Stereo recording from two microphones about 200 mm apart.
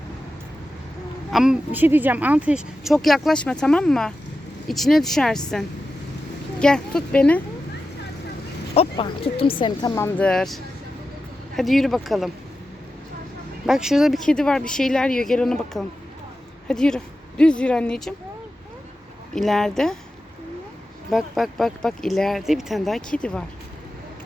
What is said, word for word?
Ama bir şey diyeceğim Antiş, çok yaklaşma tamam mı? İçine düşersin. Gel tut beni. Hoppa tuttum seni, tamamdır. Hadi yürü bakalım. Bak şurada bir kedi var, bir şeyler yiyor, gel ona bakalım. Hadi yürü. Düz yürü anneciğim. İleride. Bak bak bak bak ileride bir tane daha kedi var.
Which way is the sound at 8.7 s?
30° left (ahead or behind).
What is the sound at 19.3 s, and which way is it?
Speech, centre (ahead or behind).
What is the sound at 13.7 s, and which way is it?
Speech, 5° right (ahead or behind).